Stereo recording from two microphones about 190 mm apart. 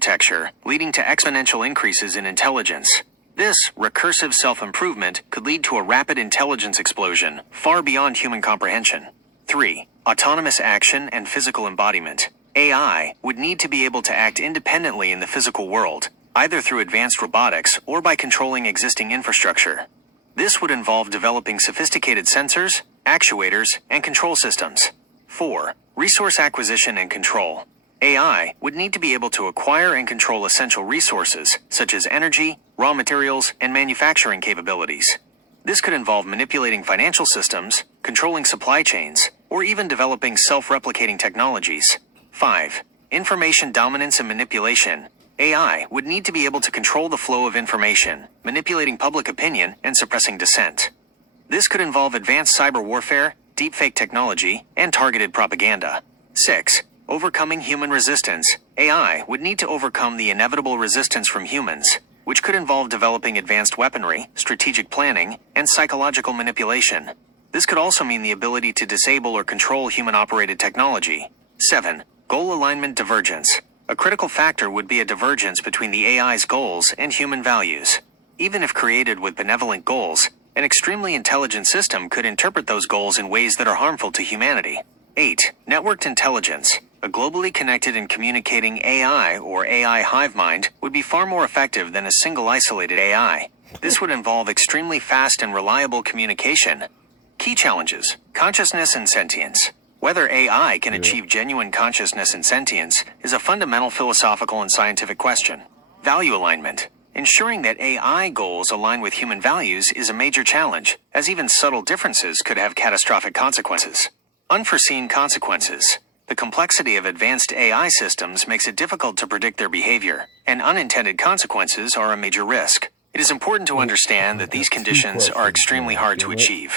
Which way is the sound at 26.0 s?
10° right (ahead or behind).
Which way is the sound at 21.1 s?
10° right (ahead or behind).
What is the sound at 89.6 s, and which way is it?
Speech, 10° right (ahead or behind).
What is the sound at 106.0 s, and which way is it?
Speech, 10° right (ahead or behind).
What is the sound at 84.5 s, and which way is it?
Speech, 10° right (ahead or behind).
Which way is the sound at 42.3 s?
10° right (ahead or behind).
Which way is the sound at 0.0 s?
10° right (ahead or behind).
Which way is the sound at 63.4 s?
10° right (ahead or behind).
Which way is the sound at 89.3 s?
25° right (ahead or behind).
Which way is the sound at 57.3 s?
10° right (ahead or behind).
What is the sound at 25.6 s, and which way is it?
Speech, 25° right (ahead or behind).